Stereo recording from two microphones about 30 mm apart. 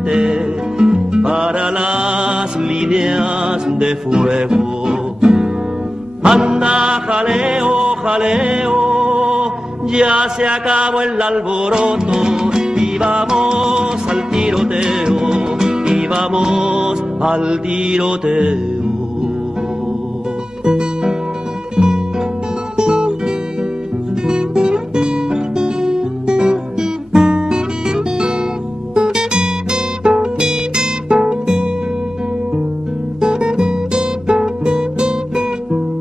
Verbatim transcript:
para las líneas de fuego. Anda, jaleo, jaleo, ya se acabó el alboroto y vamos al tiroteo, y vamos al tiroteo.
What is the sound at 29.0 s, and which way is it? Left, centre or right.
Music, right.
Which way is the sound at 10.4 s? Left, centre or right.
Right.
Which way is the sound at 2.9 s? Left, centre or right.
Right.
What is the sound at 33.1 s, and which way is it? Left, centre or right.
Guitar, right.